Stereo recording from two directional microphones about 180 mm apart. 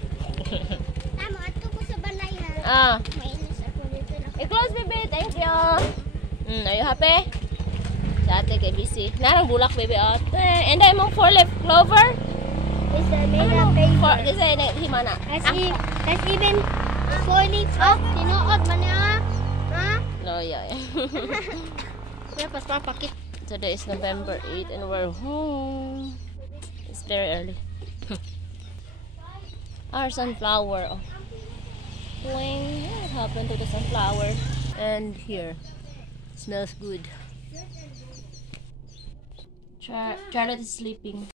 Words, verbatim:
Tama, ito ko sa balay ha. Ah. Mainis ako dito na. I-close, baby. Thank you. Mm, are you happy? Sa ate kay busy. Narang bulak, baby. Ate. And then, mong four-leaf clover? It's a made of paper. Kasi, himana. That's even four-leaf. Oh, tinuod man niya. Ha? No, yeah. Yeah, pas papakit. Today is November eighth and we're home. It's very early. Our sunflower. Oh. What happened to the sunflower? And here. Smells good. Char Charlotte is sleeping.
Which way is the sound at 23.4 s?
20° left (ahead or behind).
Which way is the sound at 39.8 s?
20° left (ahead or behind).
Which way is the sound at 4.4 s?
20° left (ahead or behind).